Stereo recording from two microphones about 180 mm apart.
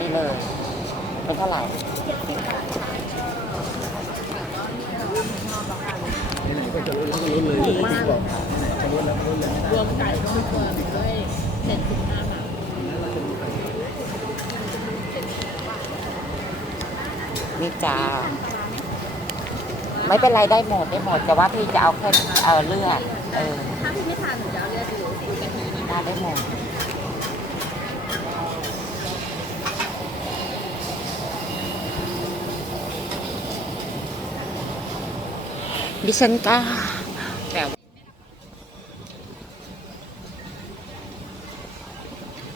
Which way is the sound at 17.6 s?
10° left (ahead or behind).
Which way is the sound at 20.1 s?
15° left (ahead or behind).